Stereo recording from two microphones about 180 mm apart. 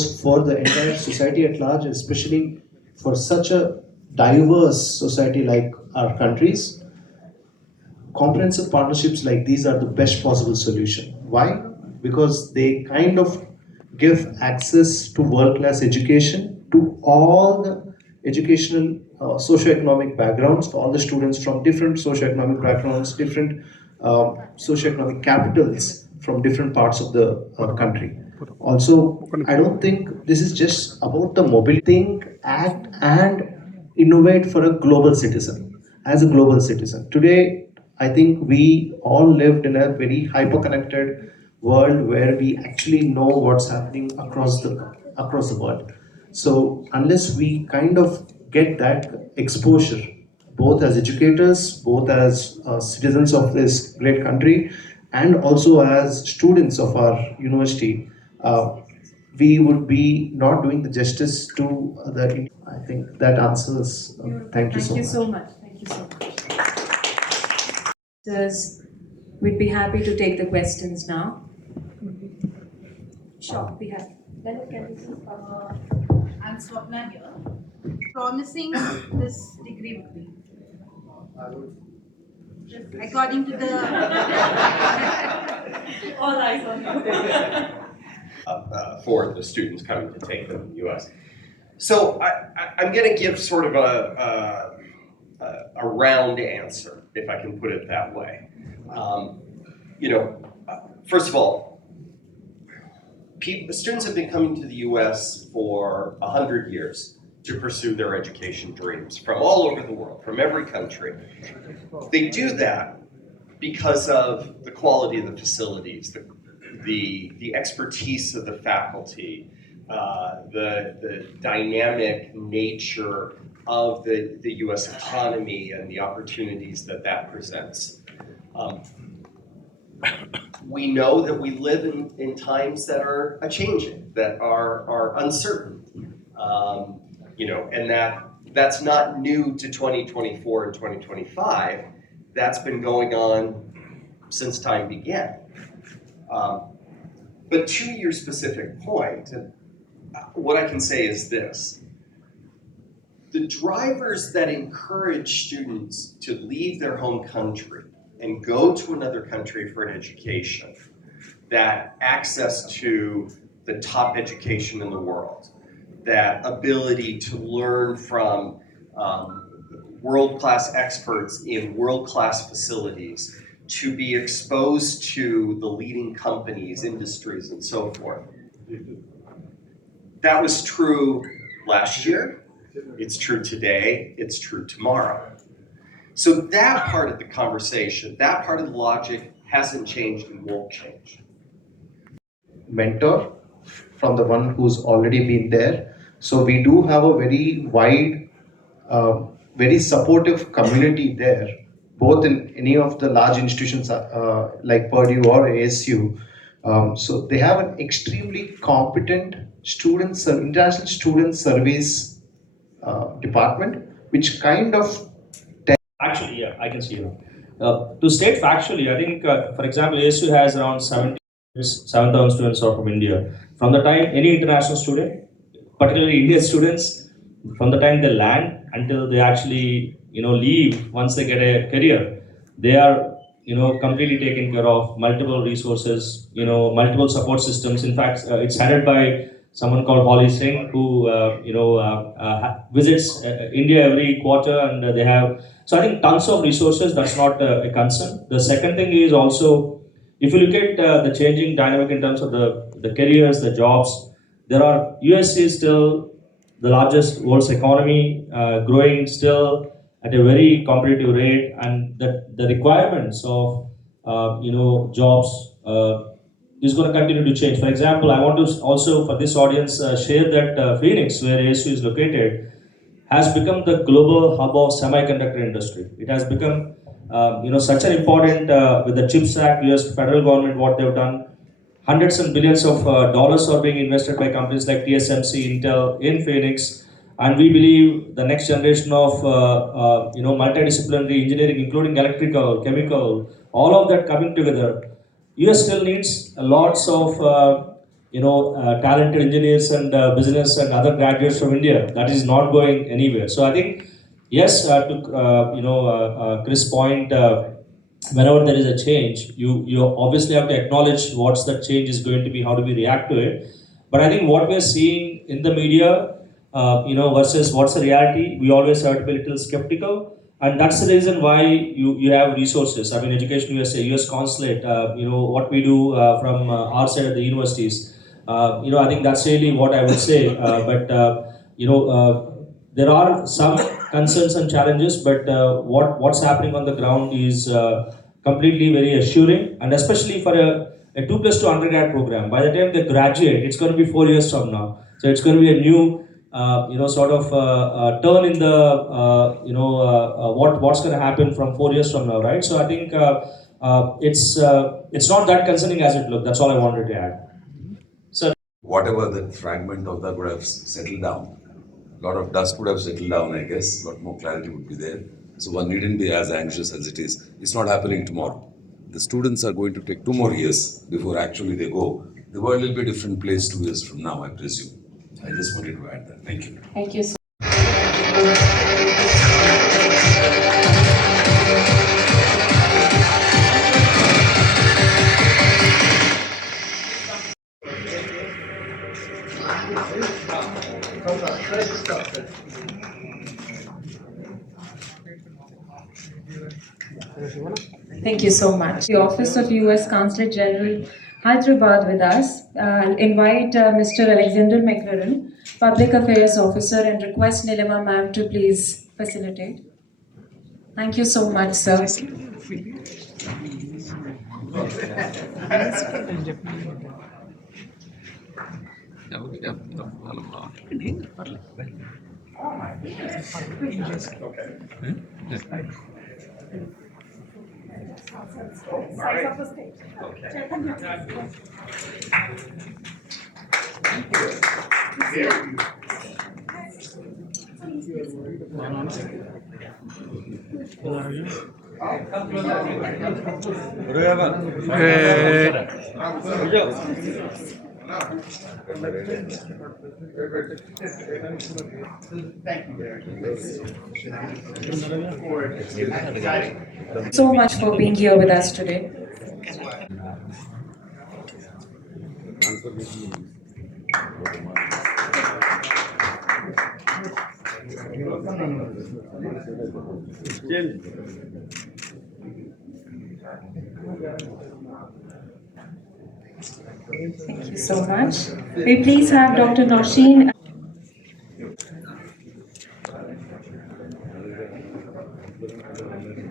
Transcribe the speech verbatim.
for the entire society at large, especially for such a diverse society like our countries, comprehensive partnerships like these are the best possible solution. Why? Because they kind of give access to world-class education to all the educational uh, socio-economic backgrounds, for all the students from different socio-economic backgrounds, different uh, socio-economic capitals from different parts of the uh, country. Also, I don't think this is just about the mobility. Think, act and innovate for a global citizen, as a global citizen. Today, I think we all lived in a very hyper-connected world where we actually know what's happening across the across the world. So unless we kind of get that exposure, both as educators, both as uh, citizens of this great country, and also as students of our university, uh, we would be not doing the justice to the. I think that answers. Uh, thank you so much. Thank you so much. Thank you so much. We'd be happy to take the questions now. Sure, we have. Then can you uh, I'm Swapna here. Promising this degree would be. I would. According to the. All eyes on you. Uh, for the students coming to take them in the U S. So I, I, I'm going to give sort of a, a, a round answer, if I can put it that way. Um, you know, first of all, people, students have been coming to the U S for a hundred years to pursue their education dreams from all over the world, from every country. They do that because of the quality of the facilities, the, the, the expertise of the faculty, uh, the, the dynamic nature of the, the U S economy and the opportunities that that presents. Um, we know that we live in, in times that are a-changing, that are, are uncertain, um, you know, and that that's not new to twenty twenty-four and twenty twenty-five. That's been going on since time began. Um, but to your specific point, what I can say is this. The drivers that encourage students to leave their home country and go to another country for an education, that access to the top education in the world, that ability to learn from um, world-class experts in world-class facilities, to be exposed to the leading companies, industries, and so forth. That was true last year, it's true today, it's true tomorrow. So that part of the conversation, that part of the logic hasn't changed and won't change. Mentor from the one who's already been there. So we do have a very wide, uh, very supportive community there, both in any of the large institutions uh, like Purdue or A S U. Um, so they have an extremely competent student, international student service uh, department, which kind of Actually, yeah, I can see you. Uh, to state factually, I think, uh, for example, A S U has around seven thousand students are from India. From the time any international student, particularly Indian students, from the time they land until they actually, you know, leave, once they get a career, they are, you know, completely taken care of, multiple resources, you know, multiple support systems. In fact, uh, it's headed by someone called Holly Singh, who, uh, you know, uh, uh, visits uh, India every quarter, and uh, they have, so I think tons of resources, that's not uh, a concern. The second thing is also If you look at uh, the changing dynamic in terms of the, the careers, the jobs, there are, U S is still the largest world's economy, uh, growing still at a very competitive rate, and the, the requirements of uh, you know jobs uh, is going to continue to change. For example, I want to also for this audience uh, share that uh, Phoenix, where A S U is located, has become the global hub of semiconductor industry. It has become uh, you know such an important uh, with the CHIPS Act, U S federal government, what they've done. Hundreds and billions of uh, dollars are being invested by companies like T S M C, Intel in Phoenix, and we believe the next generation of uh, uh, you know multidisciplinary engineering, including electrical, chemical, all of that coming together. U S still needs lots of uh, you know uh, talented engineers and uh, business and other graduates from India. That is not going anywhere. So I think yes, uh, to uh, you know uh, uh, Chris' point. Uh, Whenever there is a change, you, you obviously have to acknowledge what's that change is going to be, how do we react to it. But I think what we are seeing in the media, uh, you know, versus what's the reality, we always have to be a little skeptical. And that's the reason why you, you have resources. I mean, Education U S A, U S Consulate, uh, you know, what we do uh, from uh, our side of the universities. Uh, you know, I think that's really what I would say. Uh, but, uh, you know, uh, there are some concerns and challenges, but uh, what what's happening on the ground is uh, completely very assuring, and especially for a, a two plus two undergrad program. By the time they graduate, it's going to be four years from now. So it's going to be a new, uh, you know, sort of uh, uh, turn in the, uh, you know, uh, uh, what what's going to happen from four years from now, right? So I think uh, uh, it's uh, it's not that concerning as it looks. That's all I wanted to add. So whatever that fragment of that would have settled down. A lot of dust would have settled down, I guess. A lot more clarity would be there. So one needn't be as anxious as it is. It's not happening tomorrow. The students are going to take two more years before actually they go. The world will be a different place two years from now, I presume. I just wanted to add that. Thank you. Thank you so Thank you so much. The Office of U S Consulate General, Hyderabad, with us. Uh, I'll invite uh, Mister Alexander McLaren, Public Affairs Officer, and request Nilima ma'am to please facilitate. Thank you so much, sir. Size of the stage. Okay. Thank you. So much for being here with us today. Thank you so much. We please have Doctor Nausheen.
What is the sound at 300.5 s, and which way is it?
Speech, 35° left (ahead or behind).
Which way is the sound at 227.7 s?
35° left (ahead or behind).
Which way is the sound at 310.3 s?
35° left (ahead or behind).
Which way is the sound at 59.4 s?
65° left (ahead or behind).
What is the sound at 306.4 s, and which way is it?
Speech, 35° left (ahead or behind).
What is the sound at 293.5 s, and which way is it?
Speech, 35° left (ahead or behind).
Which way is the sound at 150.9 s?
65° left (ahead or behind).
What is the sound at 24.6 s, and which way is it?
A man's voice, 70° left (ahead or behind).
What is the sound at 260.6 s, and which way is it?
Speech, 45° left (ahead or behind).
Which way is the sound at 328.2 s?
35° left (ahead or behind).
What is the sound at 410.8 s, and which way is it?
A woman's voice, 65° left (ahead or behind).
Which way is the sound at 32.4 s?
75° left (ahead or behind).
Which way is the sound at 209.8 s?
60° left (ahead or behind).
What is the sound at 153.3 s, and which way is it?
Speech, 55° left (ahead or behind).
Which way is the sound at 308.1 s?
30° left (ahead or behind).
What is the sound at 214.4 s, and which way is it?
Speech, 60° left (ahead or behind).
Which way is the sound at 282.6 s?
35° left (ahead or behind).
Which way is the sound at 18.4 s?
70° left (ahead or behind).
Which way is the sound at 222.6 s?
35° left (ahead or behind).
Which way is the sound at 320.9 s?
40° left (ahead or behind).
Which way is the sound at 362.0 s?
10° left (ahead or behind).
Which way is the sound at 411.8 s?
15° right (ahead or behind).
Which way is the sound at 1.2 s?
50° left (ahead or behind).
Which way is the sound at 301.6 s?
35° left (ahead or behind).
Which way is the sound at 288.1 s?
35° left (ahead or behind).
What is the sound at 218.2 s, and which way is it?
Speech, 40° left (ahead or behind).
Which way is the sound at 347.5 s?
35° left (ahead or behind).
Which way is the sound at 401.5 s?
60° left (ahead or behind).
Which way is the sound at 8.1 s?
50° left (ahead or behind).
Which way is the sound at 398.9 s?
60° left (ahead or behind).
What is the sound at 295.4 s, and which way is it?
Speech, 35° left (ahead or behind).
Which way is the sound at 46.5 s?
55° left (ahead or behind).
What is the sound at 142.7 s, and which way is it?
Speech, 70° left (ahead or behind).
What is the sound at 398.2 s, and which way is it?
A woman's voice, 90° left.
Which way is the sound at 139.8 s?
65° left (ahead or behind).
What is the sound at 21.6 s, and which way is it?
Speech, 65° left (ahead or behind).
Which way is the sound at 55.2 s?
65° left (ahead or behind).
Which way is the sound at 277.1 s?
35° left (ahead or behind).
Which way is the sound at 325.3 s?
40° left (ahead or behind).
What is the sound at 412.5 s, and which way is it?
Speech, 5° left (ahead or behind).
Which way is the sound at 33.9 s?
85° left.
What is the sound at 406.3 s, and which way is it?
A woman's voice, 60° left (ahead or behind).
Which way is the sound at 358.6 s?
10° left (ahead or behind).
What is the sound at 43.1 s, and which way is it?
Speech, 60° left (ahead or behind).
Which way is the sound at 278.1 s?
45° left (ahead or behind).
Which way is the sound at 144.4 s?
75° left (ahead or behind).